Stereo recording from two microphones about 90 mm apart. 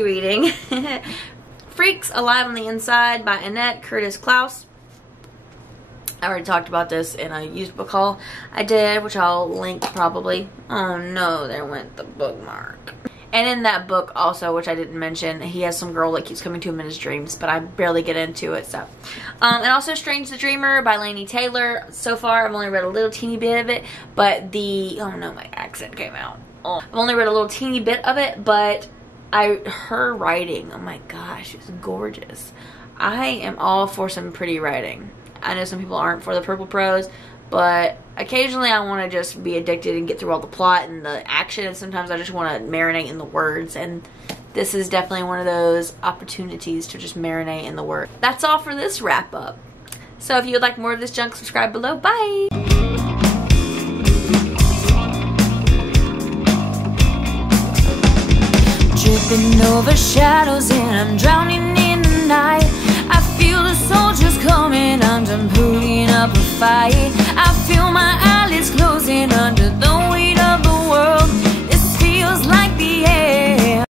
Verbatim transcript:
reading Freaks Alive on the Inside by Annette Curtis Klause. I already talked about this in a used book haul I did, which I'll link probably. Oh no, there went the bookmark. And in that book also, which I didn't mention, he has some girl that keeps coming to him in his dreams, but I barely get into it, so. Um, and also Strange the Dreamer by Laini Taylor. So far, I've only read a little teeny bit of it, but the, oh no, my accent came out. Oh. I've only read a little teeny bit of it, but I, her writing, oh my gosh, it's gorgeous. I am all for some pretty writing. I know some people aren't for the purple prose, but occasionally I want to just be addicted and get through all the plot and the action, and sometimes I just want to marinate in the words, and this is definitely one of those opportunities to just marinate in the words. That's all for this wrap up. So if you would like more of this junk, subscribe below. Bye! Tripping over shadows and I'm drowning in the night. I feel the soldiers coming, I'm done putting up a fight. I feel my eyelids closing under the weight of the world. It feels like the air.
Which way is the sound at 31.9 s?
25° left (ahead or behind).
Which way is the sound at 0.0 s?
10° left (ahead or behind).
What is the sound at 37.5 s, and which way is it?
A woman's voice, 5° left (ahead or behind).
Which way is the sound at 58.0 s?
Centre (ahead or behind).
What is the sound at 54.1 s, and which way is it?
Music, centre (ahead or behind).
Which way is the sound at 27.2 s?
10° left (ahead or behind).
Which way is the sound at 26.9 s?
10° right (ahead or behind).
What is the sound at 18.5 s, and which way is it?
A woman's voice, centre (ahead or behind).